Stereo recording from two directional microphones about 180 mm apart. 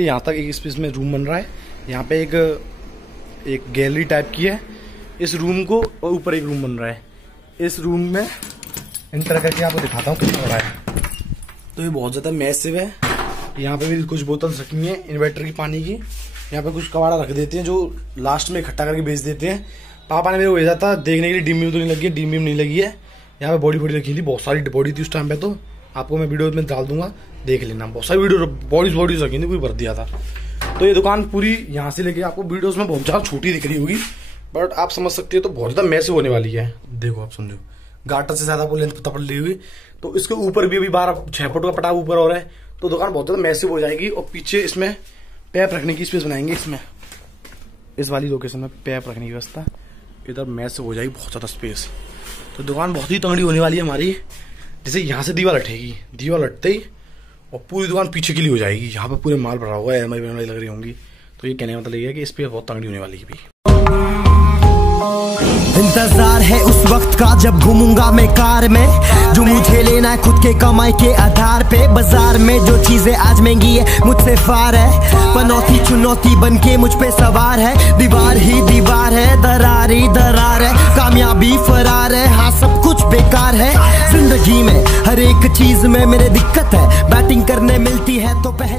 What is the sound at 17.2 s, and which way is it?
Speech, centre (ahead or behind).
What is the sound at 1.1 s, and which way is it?
Speech, 10° right (ahead or behind).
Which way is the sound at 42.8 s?
20° left (ahead or behind).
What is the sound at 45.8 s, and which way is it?
Speech, 25° left (ahead or behind).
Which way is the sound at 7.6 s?
15° left (ahead or behind).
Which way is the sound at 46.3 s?
10° left (ahead or behind).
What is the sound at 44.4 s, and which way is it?
A man's voice, 5° left (ahead or behind).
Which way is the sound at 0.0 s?
5° right (ahead or behind).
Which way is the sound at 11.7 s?
15° right (ahead or behind).